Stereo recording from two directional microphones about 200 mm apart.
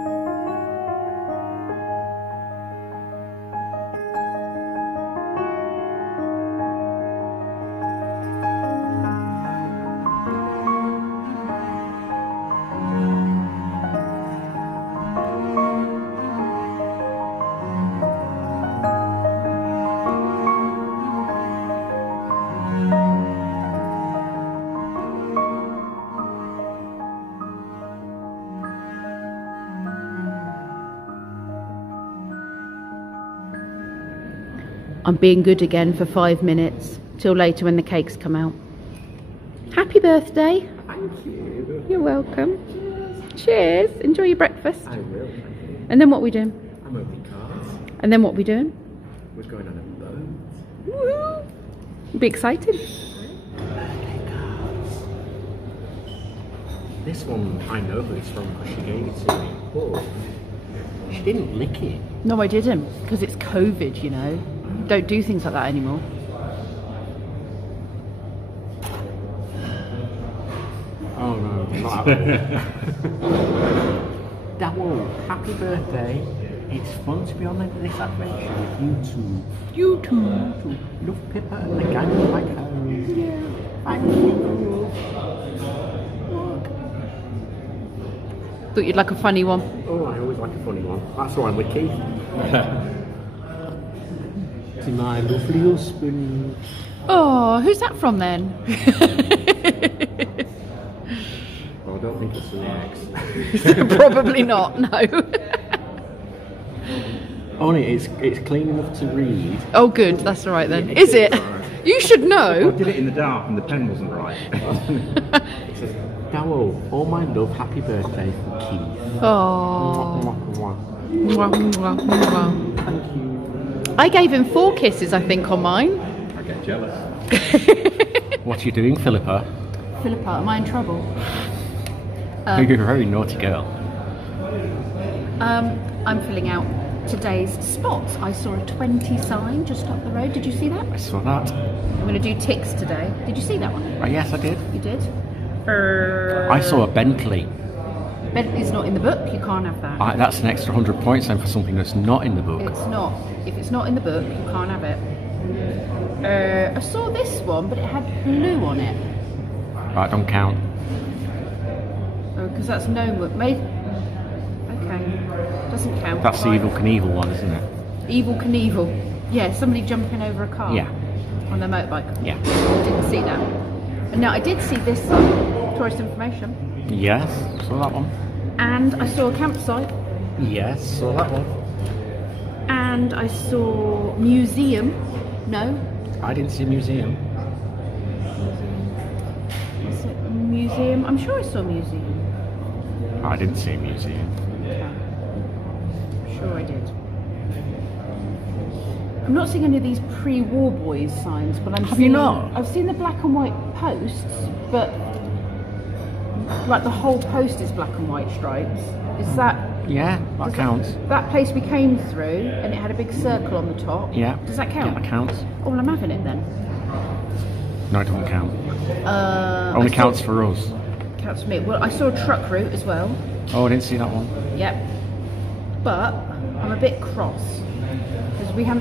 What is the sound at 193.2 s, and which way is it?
Speech, 10° right (ahead or behind).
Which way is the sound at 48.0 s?
Centre (ahead or behind).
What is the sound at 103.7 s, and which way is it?
Speech, centre (ahead or behind).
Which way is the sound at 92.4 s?
35° right (ahead or behind).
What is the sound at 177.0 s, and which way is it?
A woman's voice, centre (ahead or behind).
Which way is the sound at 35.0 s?
Centre (ahead or behind).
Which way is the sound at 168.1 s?
Centre (ahead or behind).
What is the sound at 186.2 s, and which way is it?
A woman's voice, centre (ahead or behind).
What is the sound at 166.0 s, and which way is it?
A woman's voice, centre (ahead or behind).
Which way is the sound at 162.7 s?
Centre (ahead or behind).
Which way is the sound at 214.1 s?
5° right (ahead or behind).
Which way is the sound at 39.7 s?
Centre (ahead or behind).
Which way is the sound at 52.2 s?
Centre (ahead or behind).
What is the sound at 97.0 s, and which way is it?
A woman's voice, centre (ahead or behind).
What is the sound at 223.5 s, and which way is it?
A man's voice, 5° right (ahead or behind).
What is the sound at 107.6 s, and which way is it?
A woman's voice, centre (ahead or behind).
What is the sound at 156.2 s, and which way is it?
Speech, 5° right (ahead or behind).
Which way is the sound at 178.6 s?
5° right (ahead or behind).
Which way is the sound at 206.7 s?
5° right (ahead or behind).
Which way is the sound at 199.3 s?
5° right (ahead or behind).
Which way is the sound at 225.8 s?
5° right (ahead or behind).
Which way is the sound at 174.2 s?
Centre (ahead or behind).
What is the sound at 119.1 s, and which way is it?
A woman's voice, centre (ahead or behind).